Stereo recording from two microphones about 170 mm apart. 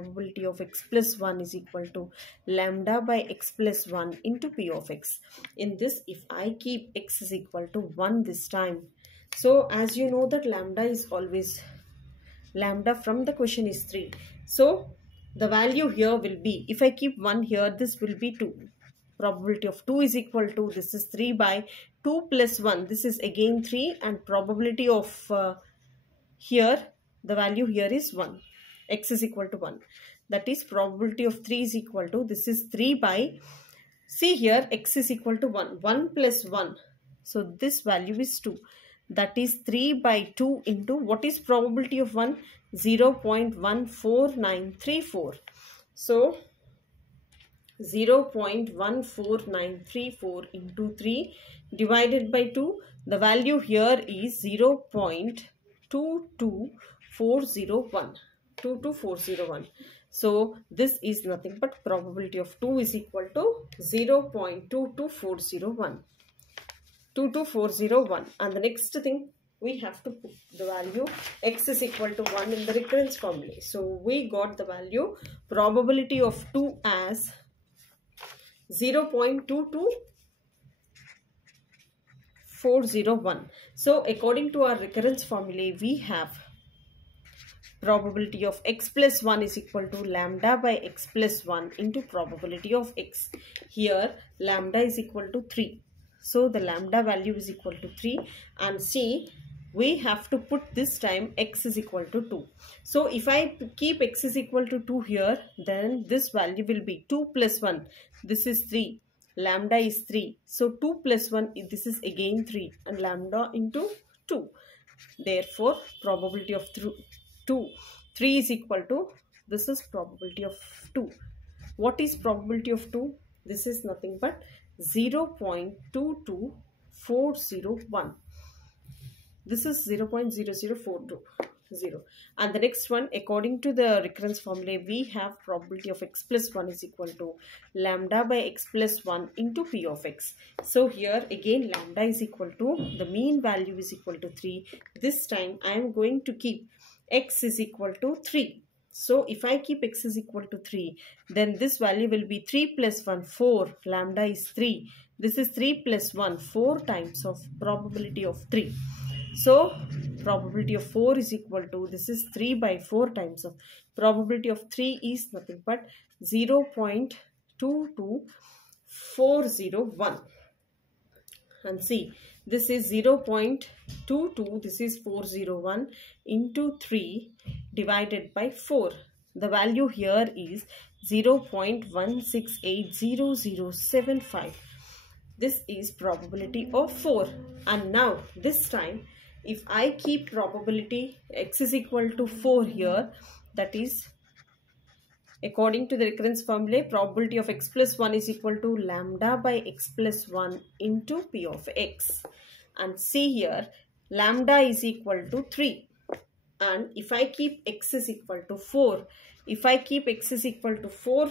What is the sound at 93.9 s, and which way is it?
A woman's voice, 40° left (ahead or behind).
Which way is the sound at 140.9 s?
45° left (ahead or behind).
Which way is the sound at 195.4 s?
40° left (ahead or behind).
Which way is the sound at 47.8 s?
35° left (ahead or behind).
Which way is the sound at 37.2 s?
50° left (ahead or behind).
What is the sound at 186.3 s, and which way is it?
Speech, 45° left (ahead or behind).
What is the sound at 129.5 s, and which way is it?
Speech, 40° left (ahead or behind).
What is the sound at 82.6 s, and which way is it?
Speech, 35° left (ahead or behind).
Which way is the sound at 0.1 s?
40° left (ahead or behind).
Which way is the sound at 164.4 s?
40° left (ahead or behind).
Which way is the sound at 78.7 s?
30° left (ahead or behind).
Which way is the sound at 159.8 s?
25° left (ahead or behind).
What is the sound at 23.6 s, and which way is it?
A woman's voice, 45° left (ahead or behind).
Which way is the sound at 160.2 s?
45° left (ahead or behind).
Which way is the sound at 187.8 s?
40° left (ahead or behind).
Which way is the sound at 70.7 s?
25° left (ahead or behind).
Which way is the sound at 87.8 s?
45° left (ahead or behind).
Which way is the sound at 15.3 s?
30° left (ahead or behind).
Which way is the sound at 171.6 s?
40° left (ahead or behind).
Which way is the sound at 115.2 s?
45° left (ahead or behind).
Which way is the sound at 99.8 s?
40° left (ahead or behind).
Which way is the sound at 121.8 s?
40° left (ahead or behind).